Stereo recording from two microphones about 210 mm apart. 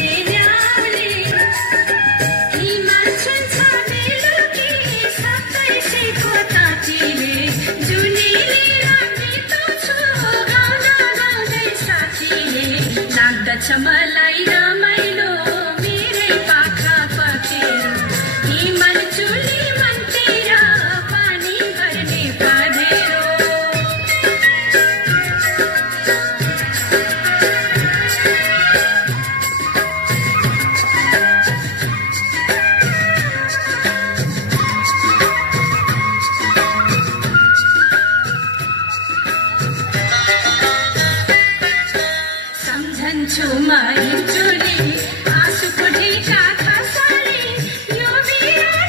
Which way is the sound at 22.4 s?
60° right (ahead or behind).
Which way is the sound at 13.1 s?
60° right (ahead or behind).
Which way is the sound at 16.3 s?
60° right (ahead or behind).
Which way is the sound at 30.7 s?
40° right (ahead or behind).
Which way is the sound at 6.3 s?
60° right (ahead or behind).